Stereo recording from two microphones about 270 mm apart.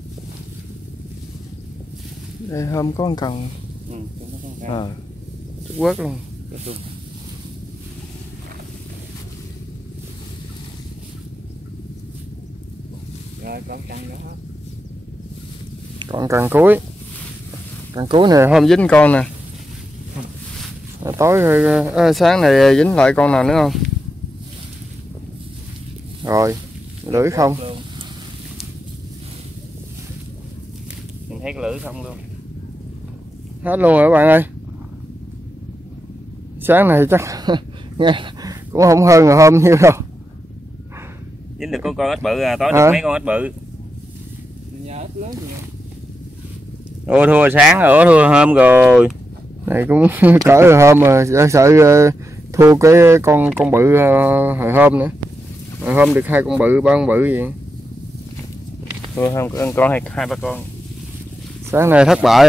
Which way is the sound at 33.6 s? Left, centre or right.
Centre.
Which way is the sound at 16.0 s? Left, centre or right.
Centre.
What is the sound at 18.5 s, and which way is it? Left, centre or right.
Speech, centre.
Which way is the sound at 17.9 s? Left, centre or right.
Centre.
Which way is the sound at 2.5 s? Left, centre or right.
Centre.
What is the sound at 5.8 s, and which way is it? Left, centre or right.
Speech, centre.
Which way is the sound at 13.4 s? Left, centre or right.
Right.